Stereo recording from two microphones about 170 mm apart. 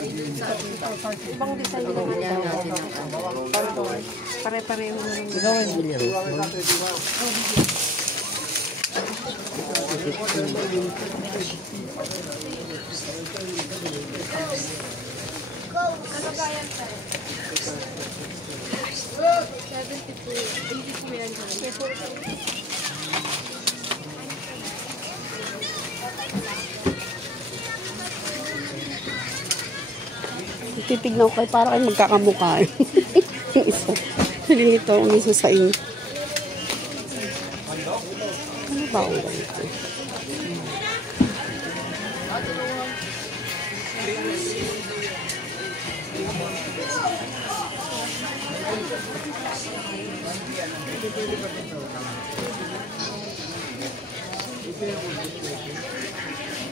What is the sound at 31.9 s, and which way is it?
Speech, 15° right (ahead or behind).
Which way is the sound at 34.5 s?
20° right (ahead or behind).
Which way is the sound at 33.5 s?
25° right (ahead or behind).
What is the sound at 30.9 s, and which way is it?
Speech, centre (ahead or behind).